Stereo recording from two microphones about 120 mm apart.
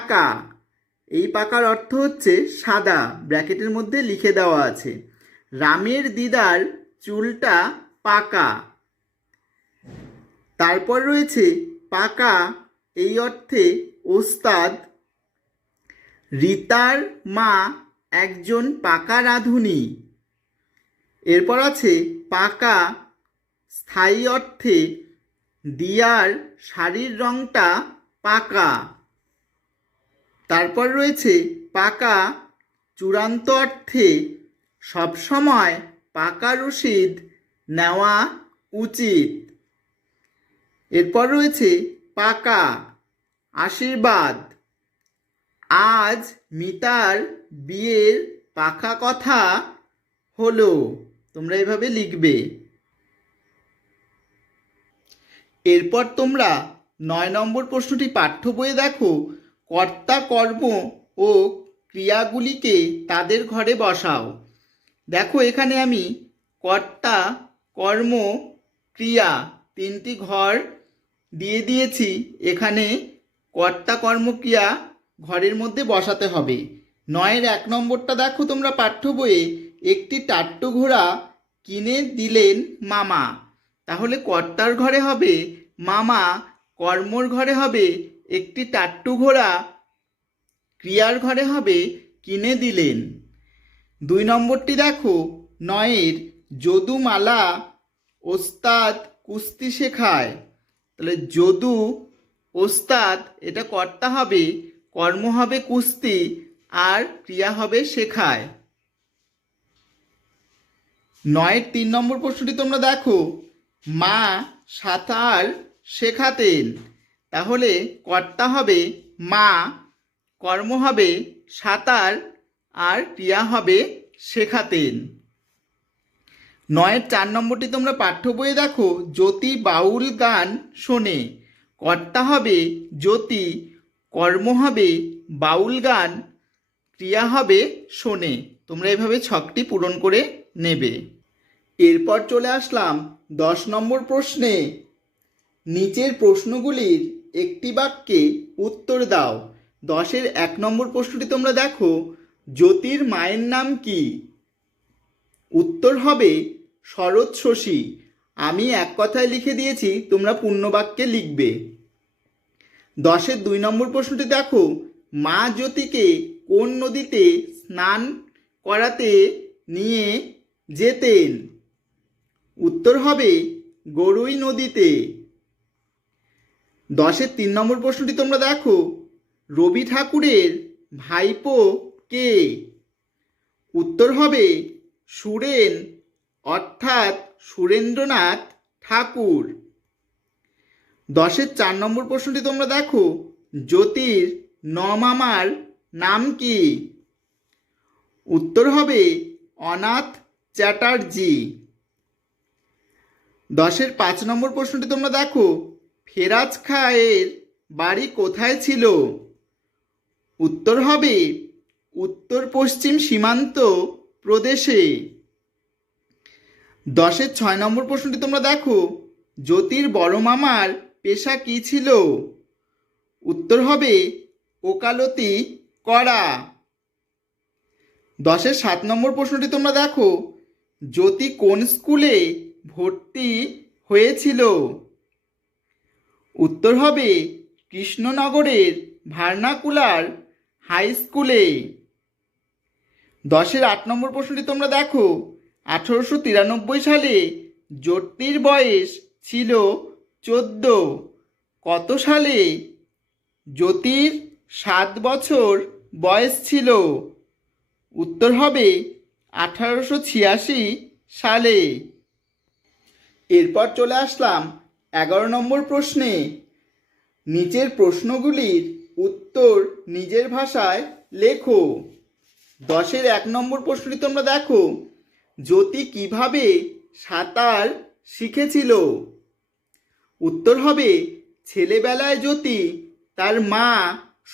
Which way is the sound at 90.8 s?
30° right (ahead or behind).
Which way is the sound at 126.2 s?
25° right (ahead or behind).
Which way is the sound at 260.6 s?
15° right (ahead or behind).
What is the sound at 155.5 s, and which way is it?
Speech, 20° right (ahead or behind).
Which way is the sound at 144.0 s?
40° right (ahead or behind).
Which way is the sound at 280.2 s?
15° right (ahead or behind).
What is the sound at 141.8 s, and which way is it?
Speech, 20° right (ahead or behind).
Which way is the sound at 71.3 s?
30° right (ahead or behind).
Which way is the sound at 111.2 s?
30° right (ahead or behind).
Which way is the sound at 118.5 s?
25° right (ahead or behind).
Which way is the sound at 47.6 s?
30° right (ahead or behind).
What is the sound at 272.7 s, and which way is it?
Speech, 20° right (ahead or behind).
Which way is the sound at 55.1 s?
20° right (ahead or behind).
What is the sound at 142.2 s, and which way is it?
Speech, 20° right (ahead or behind).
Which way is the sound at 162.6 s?
25° right (ahead or behind).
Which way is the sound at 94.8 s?
35° right (ahead or behind).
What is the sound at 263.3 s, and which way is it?
Speech, 15° right (ahead or behind).